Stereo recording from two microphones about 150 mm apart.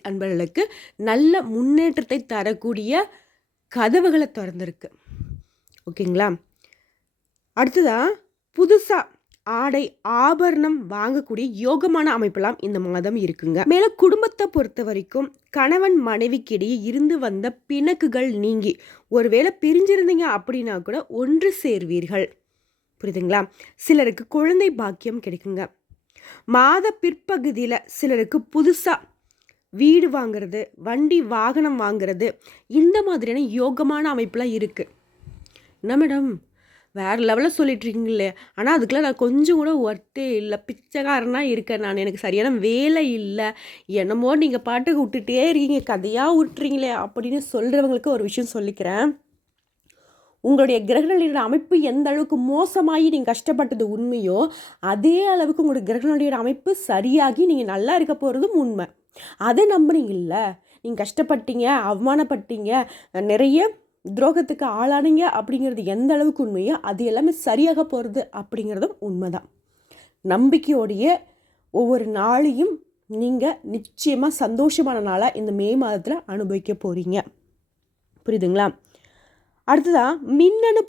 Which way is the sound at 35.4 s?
Centre (ahead or behind).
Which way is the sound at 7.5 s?
15° left (ahead or behind).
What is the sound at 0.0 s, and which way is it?
Speech, centre (ahead or behind).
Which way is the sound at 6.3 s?
10° left (ahead or behind).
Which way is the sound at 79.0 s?
5° left (ahead or behind).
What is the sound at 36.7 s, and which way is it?
A woman's voice, centre (ahead or behind).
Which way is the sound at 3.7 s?
Centre (ahead or behind).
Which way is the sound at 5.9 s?
15° left (ahead or behind).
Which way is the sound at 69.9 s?
15° right (ahead or behind).